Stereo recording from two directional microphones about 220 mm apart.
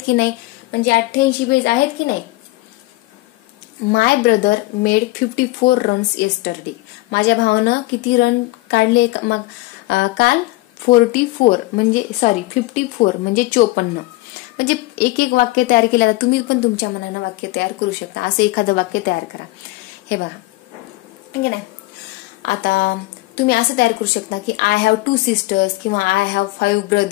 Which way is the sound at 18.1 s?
45° left (ahead or behind).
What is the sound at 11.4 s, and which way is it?
Speech, 35° left (ahead or behind).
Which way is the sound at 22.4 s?
45° left (ahead or behind).